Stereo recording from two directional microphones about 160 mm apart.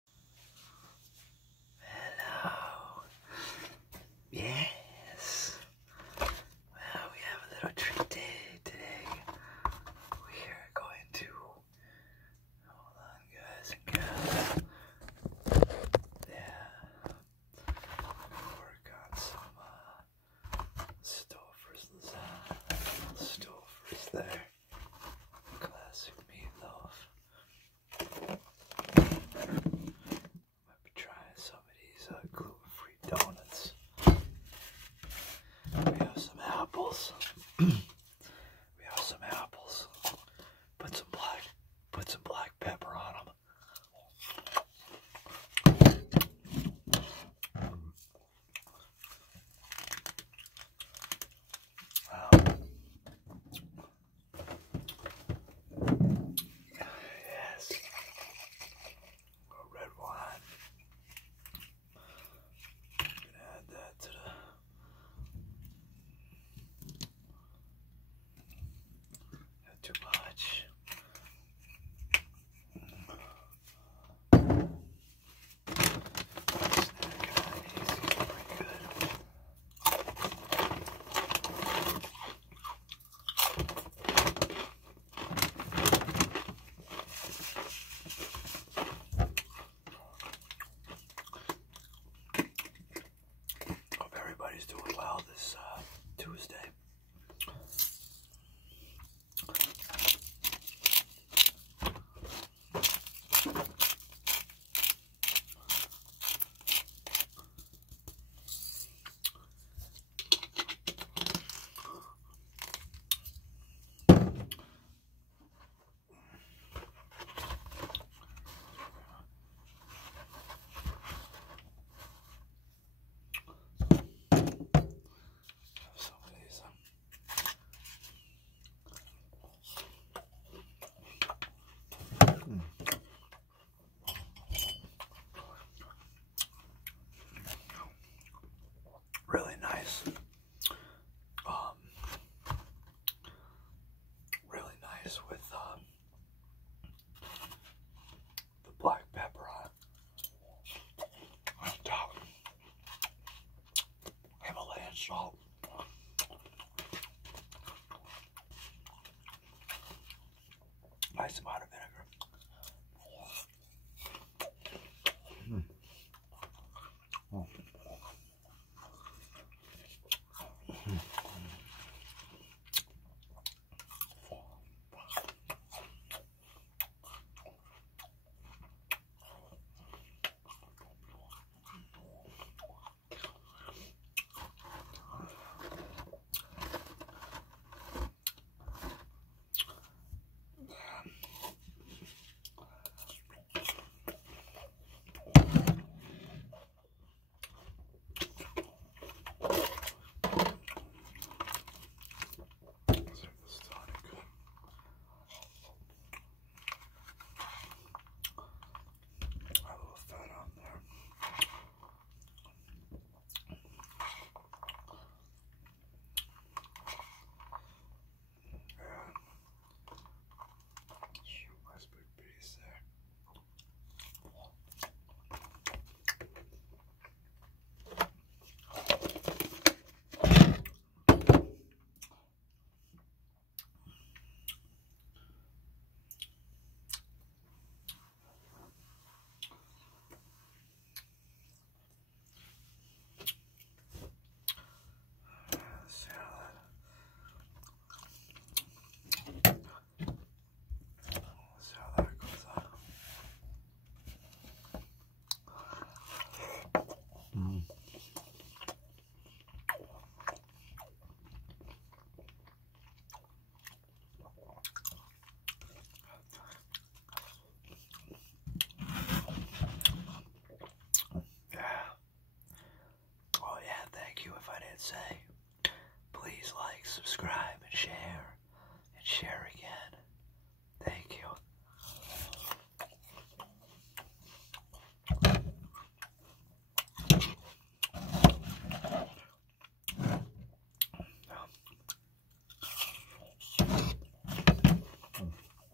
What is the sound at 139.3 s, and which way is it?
Whispering, 10° left (ahead or behind).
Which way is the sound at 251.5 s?
15° left (ahead or behind).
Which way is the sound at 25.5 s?
10° left (ahead or behind).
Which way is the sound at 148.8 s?
10° left (ahead or behind).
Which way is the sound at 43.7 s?
10° left (ahead or behind).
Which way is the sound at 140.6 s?
10° left (ahead or behind).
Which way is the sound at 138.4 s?
15° left (ahead or behind).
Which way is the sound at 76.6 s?
15° left (ahead or behind).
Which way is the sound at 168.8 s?
15° left (ahead or behind).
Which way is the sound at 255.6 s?
15° left (ahead or behind).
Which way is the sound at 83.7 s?
10° left (ahead or behind).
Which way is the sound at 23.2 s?
10° left (ahead or behind).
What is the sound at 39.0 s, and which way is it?
Whispering, 10° left (ahead or behind).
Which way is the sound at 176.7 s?
10° left (ahead or behind).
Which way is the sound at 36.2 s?
5° left (ahead or behind).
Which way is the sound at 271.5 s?
10° left (ahead or behind).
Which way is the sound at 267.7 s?
10° left (ahead or behind).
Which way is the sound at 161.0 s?
5° left (ahead or behind).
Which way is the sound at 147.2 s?
10° left (ahead or behind).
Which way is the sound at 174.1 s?
15° left (ahead or behind).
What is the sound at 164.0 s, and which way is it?
Scissors, 10° left (ahead or behind).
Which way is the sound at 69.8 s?
10° left (ahead or behind).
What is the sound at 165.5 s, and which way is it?
Speech, 10° left (ahead or behind).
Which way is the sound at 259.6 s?
10° left (ahead or behind).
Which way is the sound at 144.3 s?
10° left (ahead or behind).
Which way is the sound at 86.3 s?
10° left (ahead or behind).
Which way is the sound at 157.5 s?
10° left (ahead or behind).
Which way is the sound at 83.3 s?
5° left (ahead or behind).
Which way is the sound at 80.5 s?
Centre (ahead or behind).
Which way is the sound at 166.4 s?
10° left (ahead or behind).